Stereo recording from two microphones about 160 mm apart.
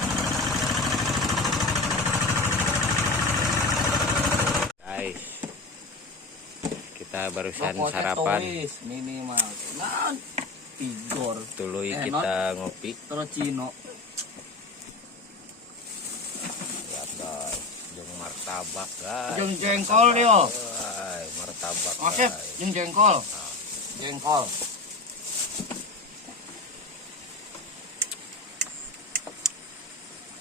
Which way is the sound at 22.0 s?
50° right (ahead or behind).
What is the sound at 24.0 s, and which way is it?
Speech, 25° right (ahead or behind).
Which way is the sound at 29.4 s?
5° right (ahead or behind).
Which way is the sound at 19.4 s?
45° right (ahead or behind).